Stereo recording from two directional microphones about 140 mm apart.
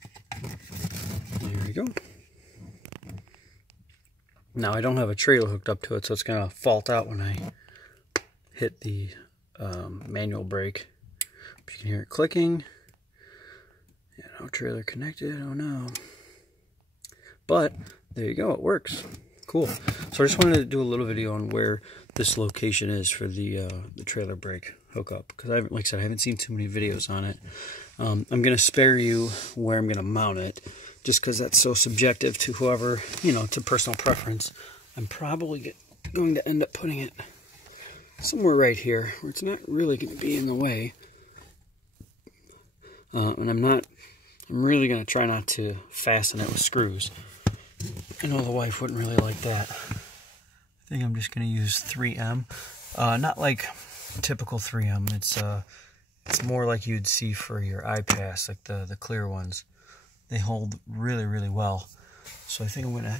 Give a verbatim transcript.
There we go. Now I don't have a trailer hooked up to it, so it's going to fault out when I hit the um, manual brake. You can hear it clicking. Yeah, no trailer connected. Oh no. But there you go, it works. Cool. So I just wanted to do a little video on where this location is for the uh, the trailer brake hookup, because I haven't, like I said, I haven't seen too many videos on it. Um, I'm gonna spare you where I'm gonna mount it, just because that's so subjective to whoever, you know, to personal preference. I'm probably get, going to end up putting it somewhere right here, where it's not really going to be in the way. Uh, and I'm not, I'm really going to try not to fasten it with screws. I know the wife wouldn't really like that. I think I'm just going to use three M. Uh, not like typical three M. It's uh, it's more like you'd see for your iPass, like the, the clear ones. They hold really, really well. So I think I'm going to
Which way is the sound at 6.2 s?
40° left (ahead or behind).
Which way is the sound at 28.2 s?
55° left (ahead or behind).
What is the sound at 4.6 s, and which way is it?
Speech, 25° left (ahead or behind).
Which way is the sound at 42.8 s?
90° left.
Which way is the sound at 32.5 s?
40° left (ahead or behind).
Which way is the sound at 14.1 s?
25° left (ahead or behind).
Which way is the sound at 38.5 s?
75° left (ahead or behind).